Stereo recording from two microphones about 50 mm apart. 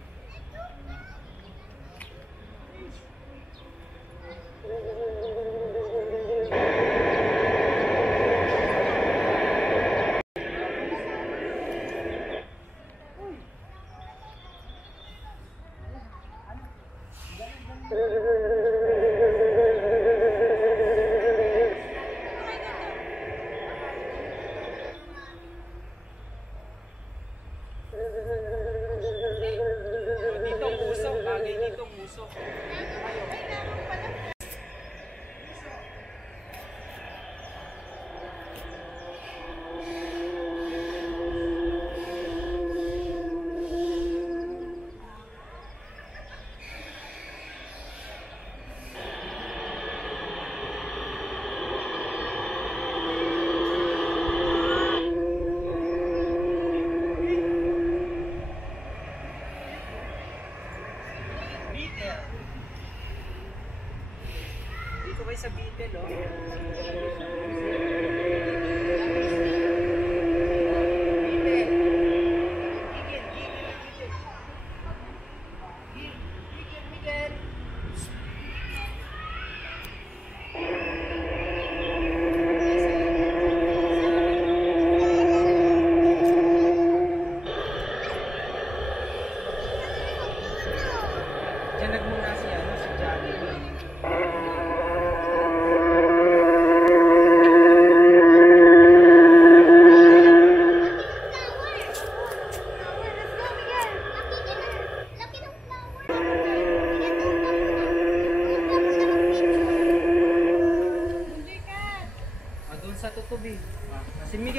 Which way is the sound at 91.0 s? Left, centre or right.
Centre.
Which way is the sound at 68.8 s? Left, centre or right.
Centre.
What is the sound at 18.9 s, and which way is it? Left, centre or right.
Music, centre.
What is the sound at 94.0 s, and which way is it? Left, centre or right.
Sheep, left.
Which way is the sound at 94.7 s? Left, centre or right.
Left.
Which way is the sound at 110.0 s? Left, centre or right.
Left.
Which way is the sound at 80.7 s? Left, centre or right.
Centre.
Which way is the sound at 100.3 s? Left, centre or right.
Left.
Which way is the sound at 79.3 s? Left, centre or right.
Centre.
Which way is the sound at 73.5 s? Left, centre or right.
Centre.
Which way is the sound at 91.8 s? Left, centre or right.
Centre.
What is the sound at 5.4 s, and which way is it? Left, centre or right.
Music, centre.